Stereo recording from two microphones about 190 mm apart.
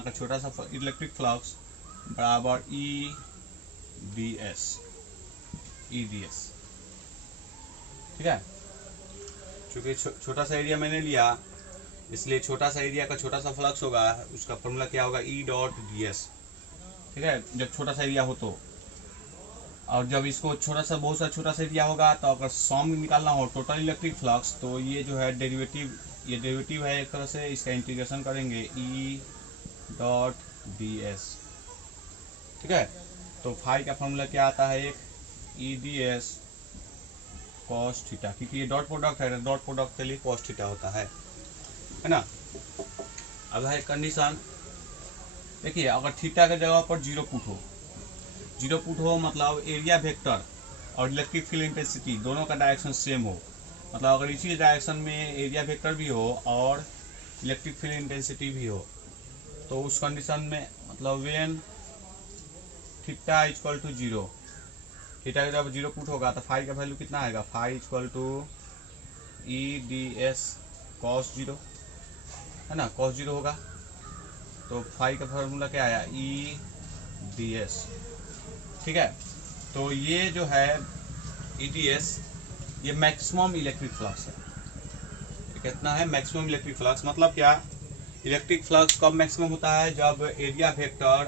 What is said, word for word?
का छोटा सा इलेक्ट्रिक फ्लक्स बराबर E D S, E D S. ठीक है, चूंकि छो, छोटा सा एरिया मैंने लिया इसलिए छोटा सा एरिया का छोटा सा फ्लक्स होगा, उसका फॉर्मूला क्या होगा, ई डॉट डी एस। ठीक है, जब छोटा सा एरिया हो तो, और जब इसको छोटा सा बहुत सा छोटा सा एरिया होगा तो अगर सम निकालना हो टोटल इलेक्ट्रिक फ्लक्स, तो ये जो है डेरिवेटिव, ये डेरिवेटिव है एक तरह से, इसका इंटीग्रेशन करेंगे ई डॉट डी एस। ठीक है, तो फाई का फॉर्मूला क्या आता है, एक E D S cos theta, क्योंकि ये डॉट प्रोडक्ट है, डॉट प्रोडक्ट के लिए कॉस थीटा होता है, है ना। अब है कंडीशन, देखिए अगर थीटा के जगह पर जीरो पुट हो, जीरो पुट हो मतलब एरिया वेक्टर और इलेक्ट्रिक फील्ड इंटेंसिटी दोनों का डायरेक्शन सेम हो, मतलब अगर इसी डायरेक्शन में एरिया वेक्टर भी हो और इलेक्ट्रिक फील्ड इंटेंसिटी भी हो, तो उस कंडीशन में मतलब when theta equal to zero, theta के जब जीरो पुट होगा तो फाई का वैल्यू कितना आएगा, phi equal to E D S cos zero, है ना, कॉस जीरो होगा। तो फाई का फार्मूला क्या आया, ई डी एस। ठीक है, तो ये जो है ई डी एस ये मैक्सिमम इलेक्ट्रिक फ्लक्स है। कितना है, मैक्सिमम इलेक्ट्रिक फ्लक्स, मतलब क्या, इलेक्ट्रिक फ्लक्स कब मैक्सिमम होता है, जब एरिया वेक्टर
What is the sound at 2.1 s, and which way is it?
Speech, 50° right (ahead or behind).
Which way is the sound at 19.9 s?
45° right (ahead or behind).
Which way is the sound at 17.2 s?
50° right (ahead or behind).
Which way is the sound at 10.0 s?
50° right (ahead or behind).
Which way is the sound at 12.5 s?
55° right (ahead or behind).